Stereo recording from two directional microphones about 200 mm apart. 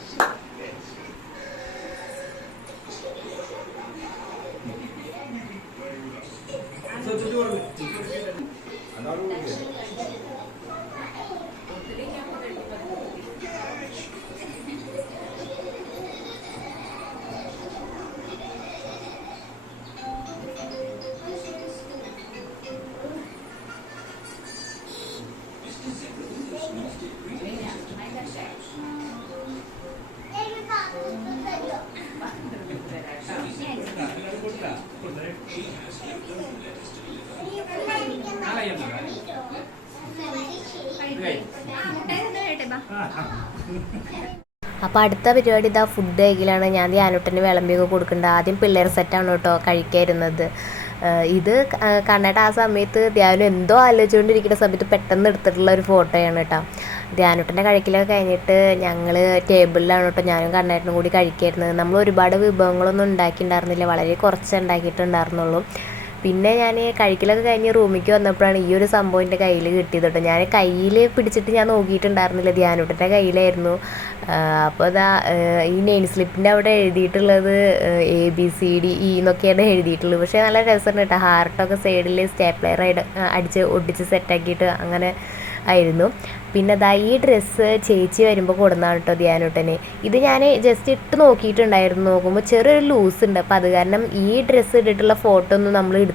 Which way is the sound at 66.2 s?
10° left (ahead or behind).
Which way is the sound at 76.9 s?
10° left (ahead or behind).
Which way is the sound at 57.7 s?
15° left (ahead or behind).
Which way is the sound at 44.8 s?
20° left (ahead or behind).